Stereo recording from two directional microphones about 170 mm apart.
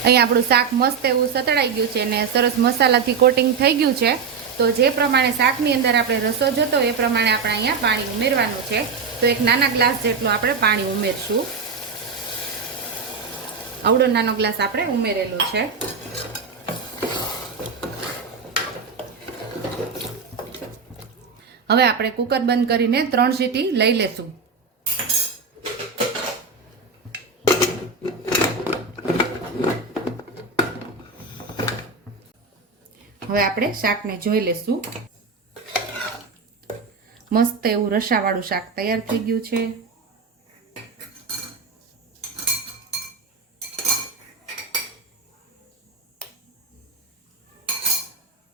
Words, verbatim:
અહીંયા આપણું શાક મસ્ત એવું સતળાઈ ગયું છે અને સરસ મસાલાથી કોટિંગ થઈ ગયું છે। તો જે પ્રમાણે શાકની અંદર આપણે રસો જોતો એ પ્રમાણે આપણે અહીંયા પાણી ઉમેરવાનું છે। તો એક નાના ગ્લાસ જેટલું આપણે પાણી ઉમેરશું। આવડો નાનો ગ્લાસ આપણે ઉમેરેલો છે। હવે આપણે કુકર બંધ કરીને ત્રણ સીટી લઈ લેશું। હવે આપણે શાકને જોઈ લેશું। મસ્ત એવું રસાવાળું શાક તૈયાર થઈ ગયું છે।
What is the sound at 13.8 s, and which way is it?
Speech, 80° right.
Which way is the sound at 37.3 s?
60° right (ahead or behind).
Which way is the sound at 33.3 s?
60° right (ahead or behind).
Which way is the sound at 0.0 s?
70° right (ahead or behind).